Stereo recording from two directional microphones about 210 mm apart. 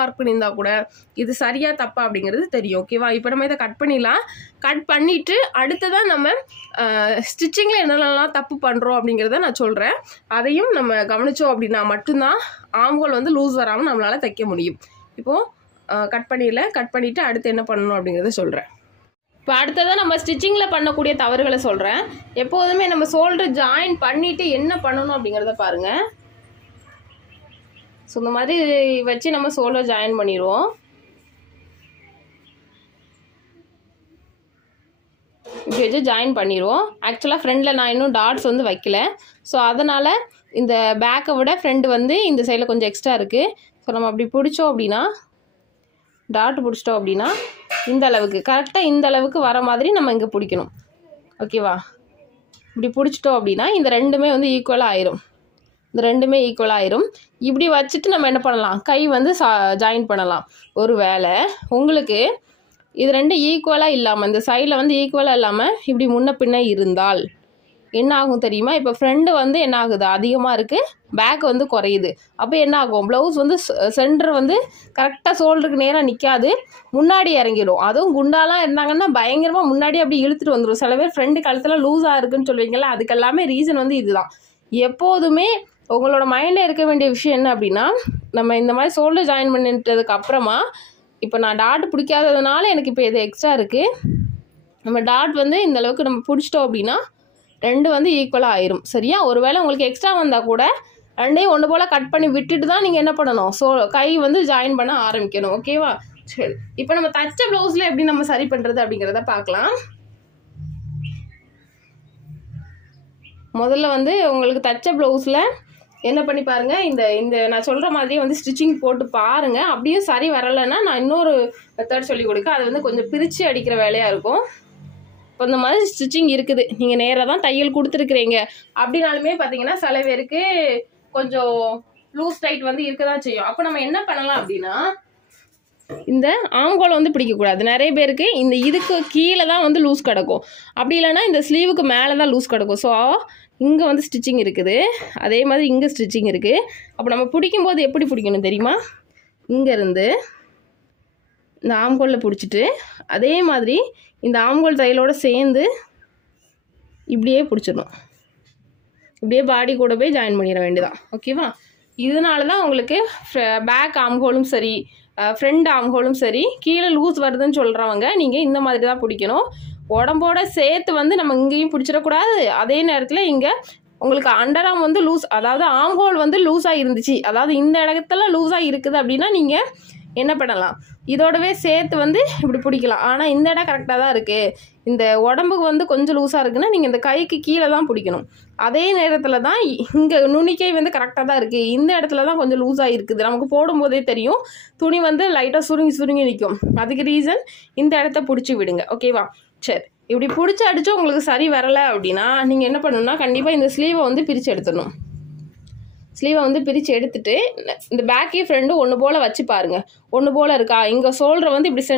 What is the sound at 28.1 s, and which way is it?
Speech, 35° left (ahead or behind).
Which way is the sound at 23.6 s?
40° left (ahead or behind).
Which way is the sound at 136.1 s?
35° left (ahead or behind).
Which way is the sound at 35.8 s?
30° left (ahead or behind).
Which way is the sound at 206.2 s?
30° left (ahead or behind).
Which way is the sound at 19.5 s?
25° left (ahead or behind).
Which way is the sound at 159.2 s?
30° left (ahead or behind).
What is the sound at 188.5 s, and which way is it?
A woman's voice, 30° left (ahead or behind).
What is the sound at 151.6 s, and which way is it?
Speech, 35° left (ahead or behind).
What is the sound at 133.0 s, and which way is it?
A woman's voice, 50° left (ahead or behind).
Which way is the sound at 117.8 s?
35° left (ahead or behind).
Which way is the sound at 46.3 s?
30° left (ahead or behind).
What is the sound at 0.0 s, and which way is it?
A woman's voice, 45° left (ahead or behind).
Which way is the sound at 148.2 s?
30° left (ahead or behind).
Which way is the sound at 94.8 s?
30° left (ahead or behind).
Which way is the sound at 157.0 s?
30° left (ahead or behind).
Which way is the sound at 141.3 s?
35° left (ahead or behind).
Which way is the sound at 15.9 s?
50° left (ahead or behind).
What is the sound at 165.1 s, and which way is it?
A woman's voice, 30° left (ahead or behind).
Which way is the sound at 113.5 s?
30° left (ahead or behind).